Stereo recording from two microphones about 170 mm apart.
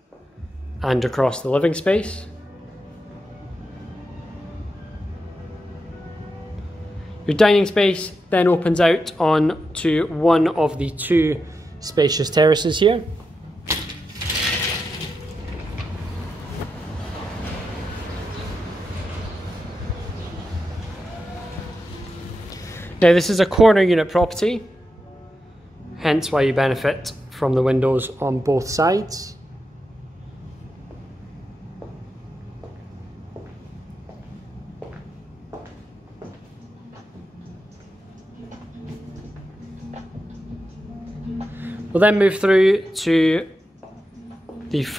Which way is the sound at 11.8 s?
20° right (ahead or behind).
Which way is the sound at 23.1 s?
Centre (ahead or behind).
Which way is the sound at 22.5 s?
15° left (ahead or behind).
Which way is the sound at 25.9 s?
Centre (ahead or behind).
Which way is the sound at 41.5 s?
10° right (ahead or behind).